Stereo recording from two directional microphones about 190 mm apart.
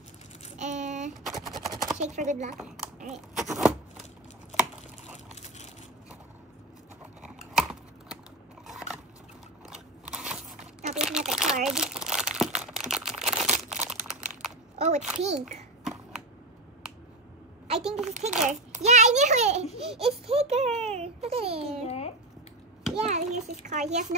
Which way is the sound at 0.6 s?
40° right (ahead or behind).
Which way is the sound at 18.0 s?
40° right (ahead or behind).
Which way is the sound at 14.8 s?
35° right (ahead or behind).